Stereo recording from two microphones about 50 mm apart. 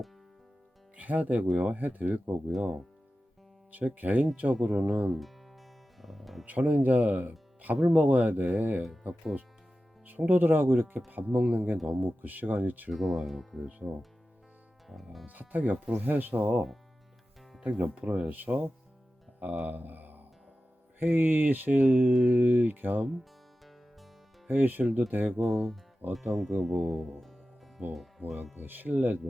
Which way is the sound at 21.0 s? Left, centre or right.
Right.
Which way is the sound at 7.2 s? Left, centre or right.
Right.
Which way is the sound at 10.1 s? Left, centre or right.
Right.